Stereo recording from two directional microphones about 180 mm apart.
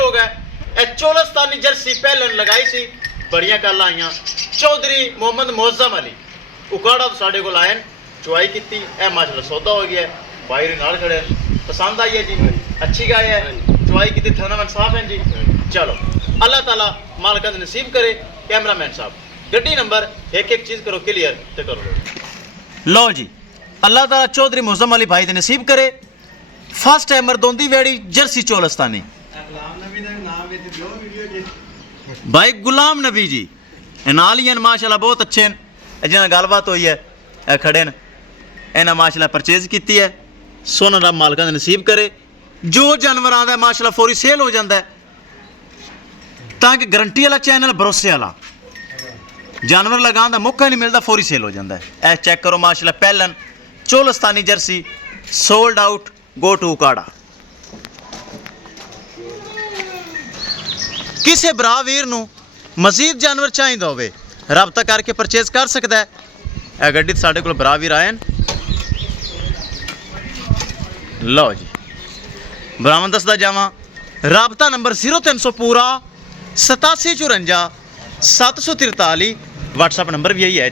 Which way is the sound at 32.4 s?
20° left (ahead or behind).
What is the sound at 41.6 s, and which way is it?
A man's voice, 20° left (ahead or behind).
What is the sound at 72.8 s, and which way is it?
A man's voice, 5° left (ahead or behind).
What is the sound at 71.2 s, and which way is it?
A man's voice, 5° left (ahead or behind).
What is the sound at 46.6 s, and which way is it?
A man's voice, 20° left (ahead or behind).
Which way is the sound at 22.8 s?
20° left (ahead or behind).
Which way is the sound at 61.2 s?
Centre (ahead or behind).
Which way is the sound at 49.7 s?
20° left (ahead or behind).